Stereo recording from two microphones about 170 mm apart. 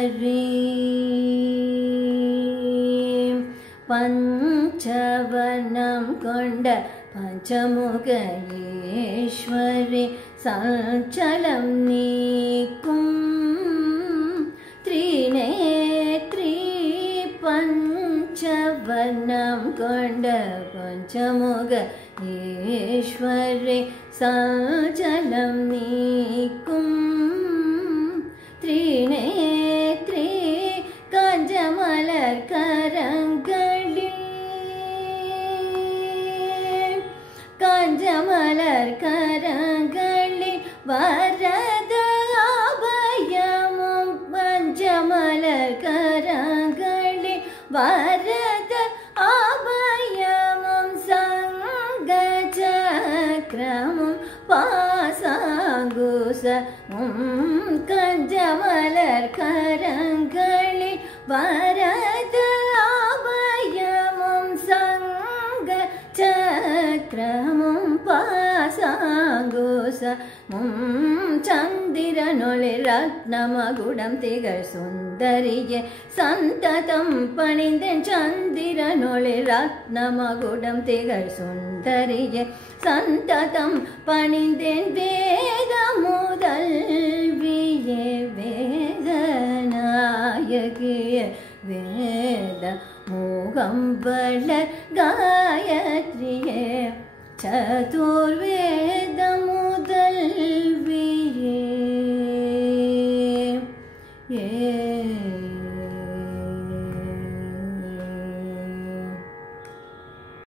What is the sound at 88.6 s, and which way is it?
Carnatic music, 5° left (ahead or behind).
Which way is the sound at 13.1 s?
Centre (ahead or behind).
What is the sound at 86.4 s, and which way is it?
Music, 5° left (ahead or behind).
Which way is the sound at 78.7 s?
5° left (ahead or behind).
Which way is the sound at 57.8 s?
5° left (ahead or behind).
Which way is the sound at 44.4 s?
5° left (ahead or behind).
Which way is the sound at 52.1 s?
5° left (ahead or behind).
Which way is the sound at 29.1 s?
5° left (ahead or behind).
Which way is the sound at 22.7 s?
5° left (ahead or behind).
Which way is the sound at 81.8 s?
5° left (ahead or behind).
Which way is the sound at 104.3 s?
5° left (ahead or behind).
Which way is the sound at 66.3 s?
5° left (ahead or behind).